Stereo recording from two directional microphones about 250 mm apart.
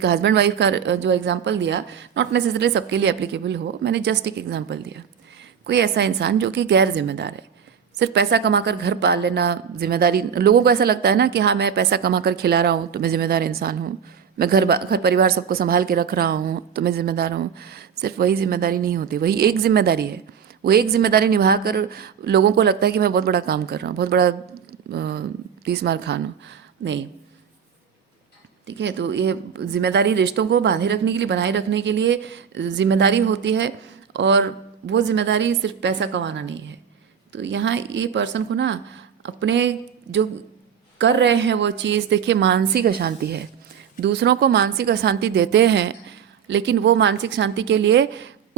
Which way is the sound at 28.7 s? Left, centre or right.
Right.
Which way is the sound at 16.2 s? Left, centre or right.
Right.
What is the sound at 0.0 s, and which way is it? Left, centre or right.
A woman's voice, right.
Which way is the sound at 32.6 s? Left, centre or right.
Right.